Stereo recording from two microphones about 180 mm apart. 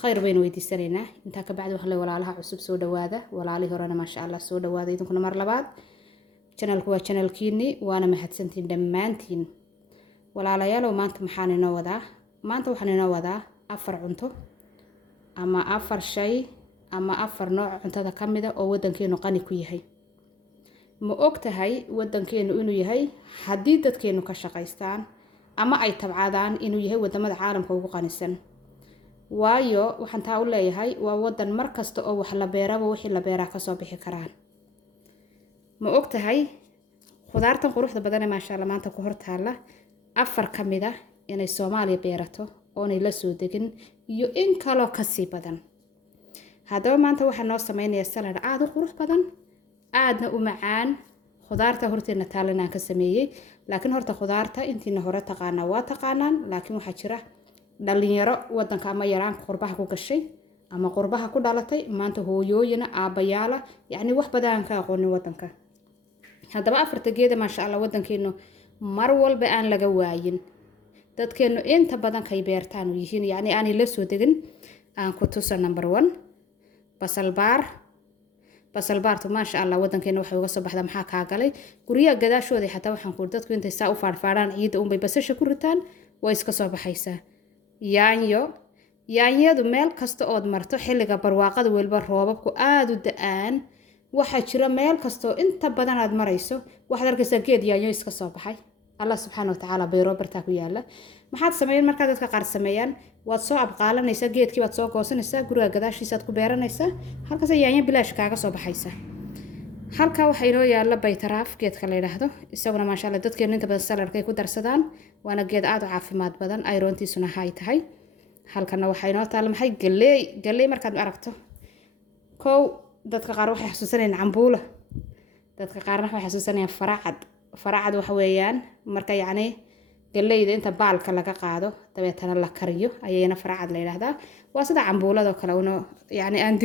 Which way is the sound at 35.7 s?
35° left (ahead or behind).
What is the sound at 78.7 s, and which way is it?
Speech, 45° left (ahead or behind).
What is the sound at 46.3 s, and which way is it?
A woman's voice, 40° left (ahead or behind).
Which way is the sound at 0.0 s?
30° left (ahead or behind).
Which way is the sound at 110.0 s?
50° left (ahead or behind).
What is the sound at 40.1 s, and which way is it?
A woman's voice, 35° left (ahead or behind).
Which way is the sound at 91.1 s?
45° left (ahead or behind).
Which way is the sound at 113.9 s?
50° left (ahead or behind).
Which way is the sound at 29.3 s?
30° left (ahead or behind).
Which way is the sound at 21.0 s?
30° left (ahead or behind).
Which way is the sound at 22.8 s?
30° left (ahead or behind).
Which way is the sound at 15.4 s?
30° left (ahead or behind).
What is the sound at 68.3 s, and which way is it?
A woman's voice, 35° left (ahead or behind).